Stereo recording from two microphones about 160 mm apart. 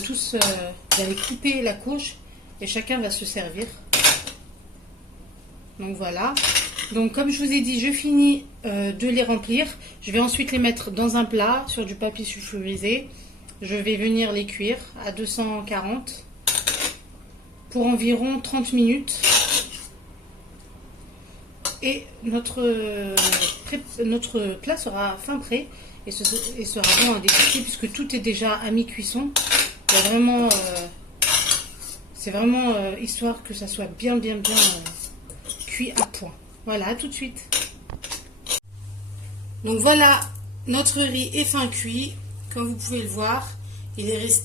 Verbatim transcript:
Tous, euh, vous allez couper la couche et chacun va se servir. Donc voilà. Donc comme je vous ai dit, je finis euh, de les remplir. Je vais ensuite les mettre dans un plat sur du papier sulfurisé. Je vais venir les cuire à deux cent quarante pour environ trente minutes. Et notre, euh, pré notre plat sera fin prêt et, ce, et sera bon à déguster puisque tout est déjà à mi-cuisson. Il y a vraiment, euh, c'est vraiment euh, histoire que ça soit bien bien bien euh, cuit à point. Voilà, à tout de suite. Donc voilà, notre riz est fin cuit. Comme vous pouvez le voir, il est resté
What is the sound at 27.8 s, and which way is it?
Speech, 65° right (ahead or behind).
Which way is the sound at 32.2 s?
70° right (ahead or behind).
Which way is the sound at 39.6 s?
55° right (ahead or behind).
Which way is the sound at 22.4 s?
65° right (ahead or behind).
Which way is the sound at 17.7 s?
70° right (ahead or behind).